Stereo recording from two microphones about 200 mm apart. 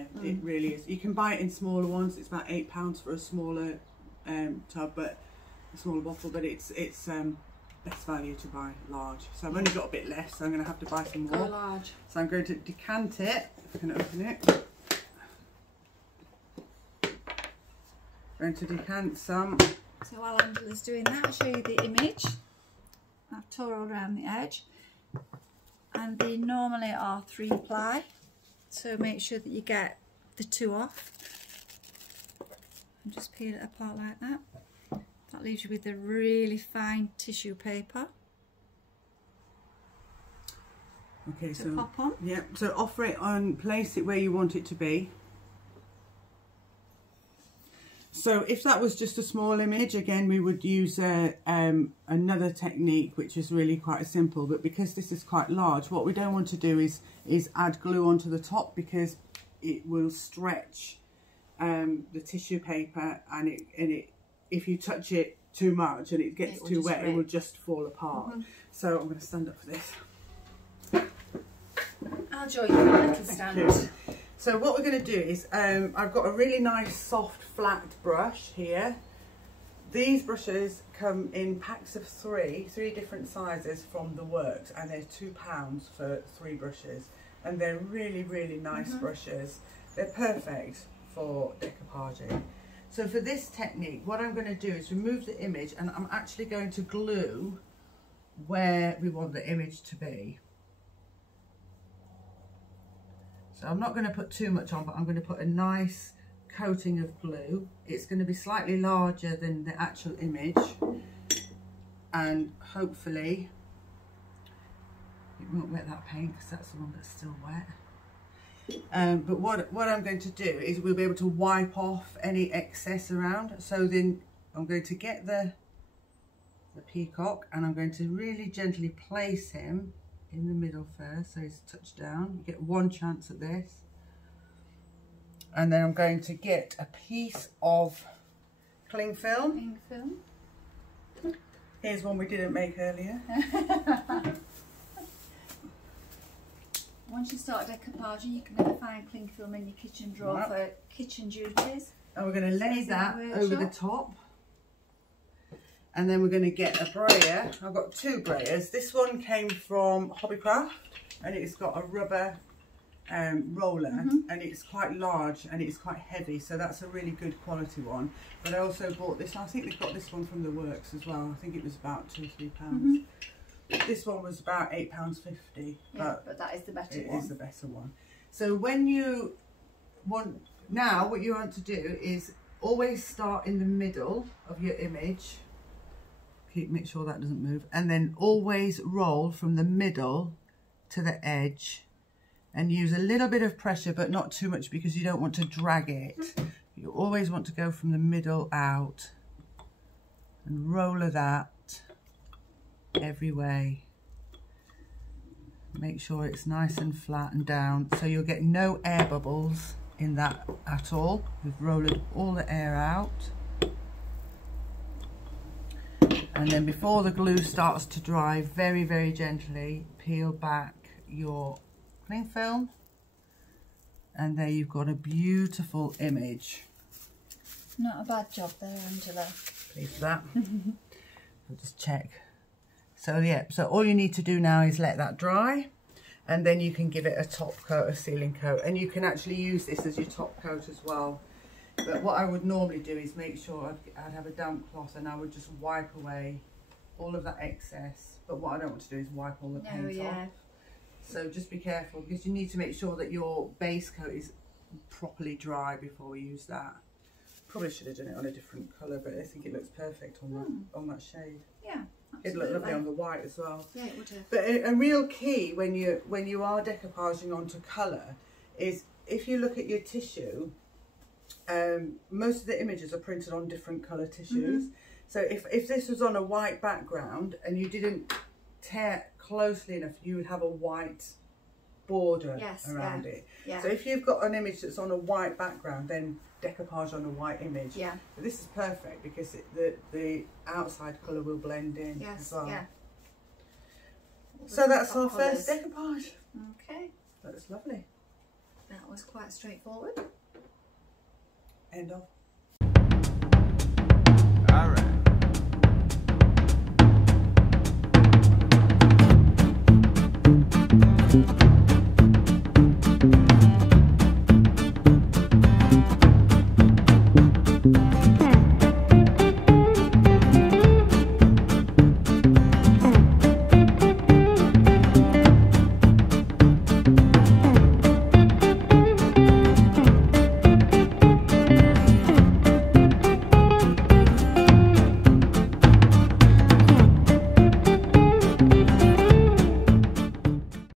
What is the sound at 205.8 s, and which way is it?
Speech, 5° left (ahead or behind).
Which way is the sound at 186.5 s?
5° left (ahead or behind).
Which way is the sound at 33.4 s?
60° left (ahead or behind).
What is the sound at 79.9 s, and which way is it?
A man's voice, 10° right (ahead or behind).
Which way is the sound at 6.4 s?
5° right (ahead or behind).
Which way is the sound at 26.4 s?
5° right (ahead or behind).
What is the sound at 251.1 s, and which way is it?
Speech, centre (ahead or behind).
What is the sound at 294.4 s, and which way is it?
Speech, centre (ahead or behind).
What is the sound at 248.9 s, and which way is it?
Speech, 5° left (ahead or behind).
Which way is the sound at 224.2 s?
Centre (ahead or behind).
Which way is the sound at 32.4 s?
30° left (ahead or behind).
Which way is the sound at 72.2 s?
10° left (ahead or behind).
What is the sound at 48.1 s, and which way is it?
Speech, 30° right (ahead or behind).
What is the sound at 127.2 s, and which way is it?
Speech, 5° left (ahead or behind).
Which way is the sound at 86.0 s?
5° right (ahead or behind).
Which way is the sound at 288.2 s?
Centre (ahead or behind).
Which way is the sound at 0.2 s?
5° right (ahead or behind).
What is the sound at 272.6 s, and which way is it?
Speech, centre (ahead or behind).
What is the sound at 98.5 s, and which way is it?
Speech, 5° left (ahead or behind).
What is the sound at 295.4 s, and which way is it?
Speech, centre (ahead or behind).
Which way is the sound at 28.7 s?
45° left (ahead or behind).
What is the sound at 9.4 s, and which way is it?
Speech, 5° right (ahead or behind).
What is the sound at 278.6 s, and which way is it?
Speech, 10° left (ahead or behind).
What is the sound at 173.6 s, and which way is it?
Speech, centre (ahead or behind).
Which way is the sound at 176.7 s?
Centre (ahead or behind).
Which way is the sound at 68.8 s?
15° right (ahead or behind).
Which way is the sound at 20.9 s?
45° left (ahead or behind).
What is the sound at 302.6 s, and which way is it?
Drum, centre (ahead or behind).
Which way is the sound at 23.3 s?
10° right (ahead or behind).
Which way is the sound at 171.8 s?
Centre (ahead or behind).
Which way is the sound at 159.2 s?
Centre (ahead or behind).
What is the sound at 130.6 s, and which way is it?
Speech, 5° left (ahead or behind).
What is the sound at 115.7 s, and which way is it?
Speech, 5° left (ahead or behind).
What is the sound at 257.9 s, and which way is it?
Speech, 5° right (ahead or behind).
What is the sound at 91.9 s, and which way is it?
Speech, centre (ahead or behind).